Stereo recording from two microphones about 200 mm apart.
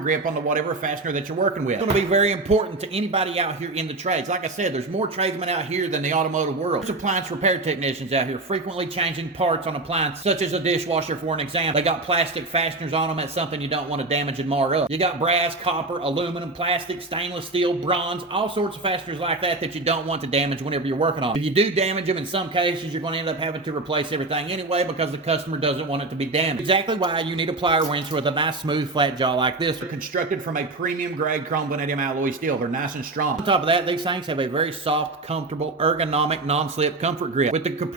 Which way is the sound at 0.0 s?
40° right (ahead or behind).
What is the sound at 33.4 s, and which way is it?
Speech, 25° right (ahead or behind).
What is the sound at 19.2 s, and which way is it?
Speech, 30° right (ahead or behind).